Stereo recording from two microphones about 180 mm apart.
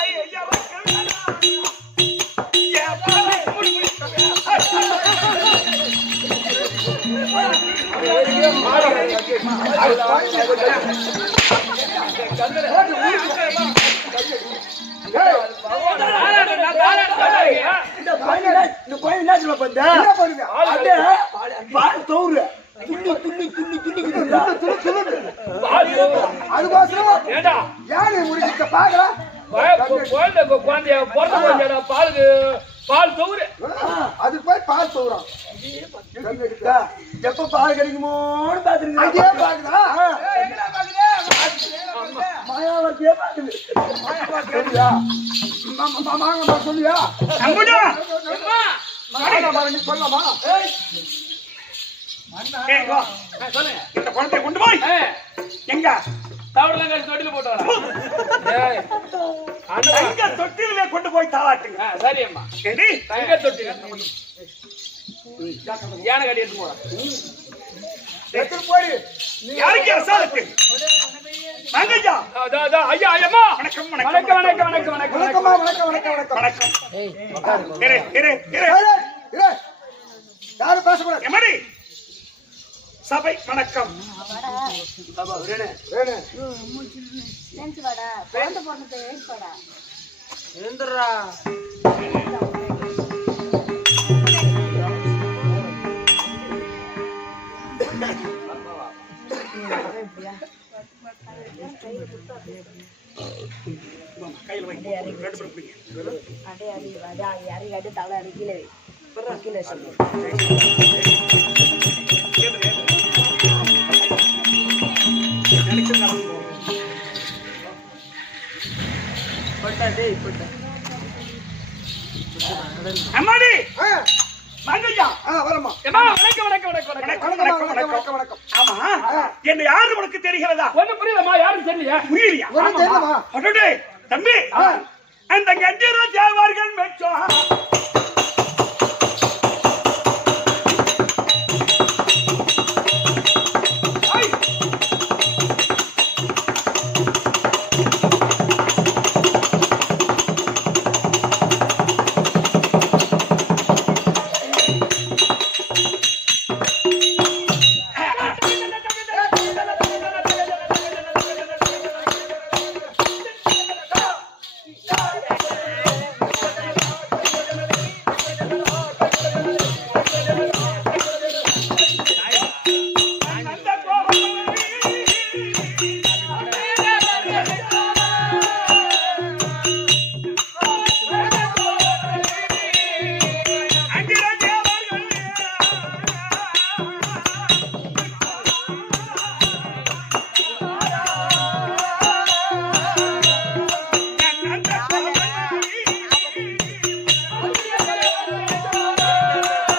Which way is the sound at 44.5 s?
5° right (ahead or behind).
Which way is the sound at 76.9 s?
25° right (ahead or behind).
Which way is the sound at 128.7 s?
Centre (ahead or behind).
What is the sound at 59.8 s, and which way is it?
A man's voice, 10° left (ahead or behind).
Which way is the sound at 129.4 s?
Centre (ahead or behind).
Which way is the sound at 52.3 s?
5° left (ahead or behind).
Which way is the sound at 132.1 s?
5° right (ahead or behind).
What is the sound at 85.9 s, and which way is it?
Speech, 10° left (ahead or behind).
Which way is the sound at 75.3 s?
10° left (ahead or behind).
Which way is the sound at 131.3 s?
20° right (ahead or behind).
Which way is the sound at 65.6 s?
15° left (ahead or behind).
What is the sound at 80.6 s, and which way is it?
Speech, 20° left (ahead or behind).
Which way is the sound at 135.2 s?
Centre (ahead or behind).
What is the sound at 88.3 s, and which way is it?
Speech, 15° left (ahead or behind).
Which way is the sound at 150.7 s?
5° left (ahead or behind).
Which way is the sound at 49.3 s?
10° right (ahead or behind).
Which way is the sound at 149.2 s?
5° left (ahead or behind).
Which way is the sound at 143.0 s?
5° left (ahead or behind).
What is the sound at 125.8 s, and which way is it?
Keys jangling, 10° right (ahead or behind).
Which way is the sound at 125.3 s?
20° left (ahead or behind).